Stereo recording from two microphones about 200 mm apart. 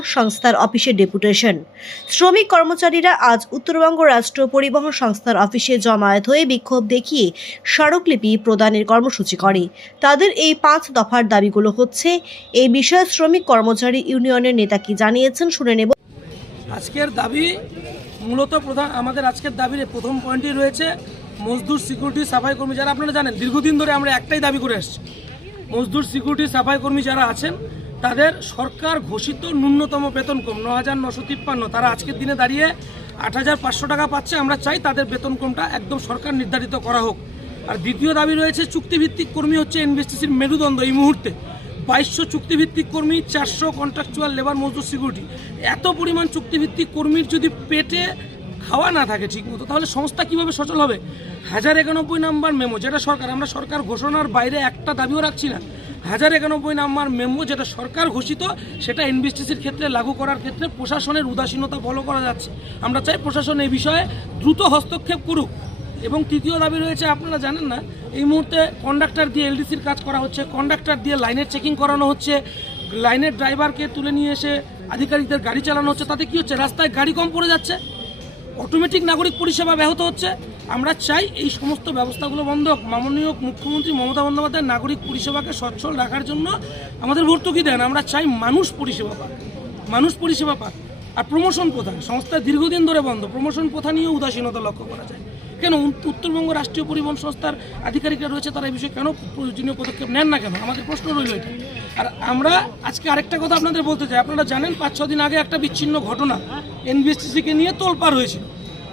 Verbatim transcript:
সংস্থার অফিসে ডেপুটেশন। শ্রমিক কর্মচারীরা আজ উত্তরবঙ্গ রাষ্ট্র পরিবহন সংস্থার অফিসে জমায়েত হয়ে বিক্ষোভ দেখিয়ে স্মারকলিপি প্রদানের কর্মসূচি করে। তাদের এই পাঁচ দফার দাবিগুলো হচ্ছে। এই বিষয়ে শ্রমিক কর্মচারী ইউনিয়নের নেতা কি জানিয়েছেন শুনে নেব। আজকের দাবি মূলত প্রধান আমাদের আজকের দাবির প্রথম পয়েন্টই রয়েছে মজদুর সিকিউরিটি সাফাই কর্মী যারা আপনারা জানেন দীর্ঘদিন ধরে আমরা একটাই দাবি করে আসছি, মজদুর সিকিউরিটি সাফাই কর্মী যারা আছেন তাদের সরকার ঘোষিত ন্যূনতম বেতন কম ন হাজার নশো তিপ্পান্ন তারা আজকের দিনে দাঁড়িয়ে আট হাজার পাঁচশো টাকা পাচ্ছে। আমরা চাই তাদের বেতন কমটা একদম সরকার নির্ধারিত করা হোক। আর দ্বিতীয় দাবি রয়েছে চুক্তিভিত্তিক কর্মী হচ্ছে এনবিএসটিসির মেরুদণ্ড। এই মুহূর্তে বাইশশো চুক্তিভিত্তিক কর্মী, চারশো কন্ট্রাকচুয়াল লেবার মজদুর সিকিউরিটি, এত পরিমাণ চুক্তিভিত্তিক কর্মীর যদি পেটে খাওয়া না থাকে ঠিকমতো তাহলে সংস্থা কীভাবে সচল হবে? হাজার একানব্বই নাম্বার মেমো যেটা সরকার, আমরা সরকার ঘোষণার বাইরে একটা দাবিও রাখছি না, হাজার একানব্বই নাম্বার মেমো যেটা সরকার ঘোষিত সেটা এনবিএসটিসির ক্ষেত্রে লাগু করার ক্ষেত্রে প্রশাসনের উদাসীনতা ফলো করা যাচ্ছে। আমরা চাই প্রশাসন এই বিষয়ে দ্রুত হস্তক্ষেপ করুক। এবং তৃতীয় দাবি রয়েছে, আপনারা জানেন না এই মুহূর্তে কন্ডাক্টর দিয়ে এলডিসির কাজ করা হচ্ছে, কন্ডাক্টর দিয়ে লাইনের চেকিং করানো হচ্ছে, লাইনের ড্রাইভারকে তুলে নিয়ে এসে আধিকারিকদের গাড়ি চালানো হচ্ছে। তাতে কী হচ্ছে? রাস্তায় গাড়ি কম পড়ে যাচ্ছে, অটোমেটিক নাগরিক পরিষেবা ব্যাহত হচ্ছে। আমরা চাই এই সমস্ত ব্যবস্থাগুলো বন্ধ হোক। মাননীয় মুখ্যমন্ত্রী মমতা বন্দ্যোপাধ্যায় নাগরিক পরিষেবাকে সচ্ছল রাখার জন্য আমাদের ভর্তুকি দেন। আমরা চাই মানুষ পরিষেবা পাক, মানুষ পরিষেবা পাক। আর প্রমোশন প্রথা সংস্থা দীর্ঘদিন ধরে বন্ধ, প্রমোশন প্রথা নিয়েও উদাসীনতা লক্ষ্য করা যায়। কেন উত্তরবঙ্গ রাষ্ট্রীয় পরিবহন সংস্থার আধিকারিকরা রয়েছে তারা এই বিষয়ে কেন প্রয়োজনীয় পদক্ষেপ নেন না কেন? আমাদের প্রশ্ন রইল এটা। আর আমরা আজকে আরেকটা কথা আপনাদের বলতে চাই, আপনারা জানেন পাঁচ ছ দিন আগে একটা বিচ্ছিন্ন ঘটনা এনবিএসটিসিকে নিয়ে তোলপাড় হয়েছিল।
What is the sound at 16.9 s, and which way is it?
A man's voice, 15° left (ahead or behind).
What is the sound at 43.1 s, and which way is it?
Speech, 10° left (ahead or behind).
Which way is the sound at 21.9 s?
15° left (ahead or behind).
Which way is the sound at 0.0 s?
5° right (ahead or behind).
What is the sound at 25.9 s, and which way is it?
A woman's voice, 5° left (ahead or behind).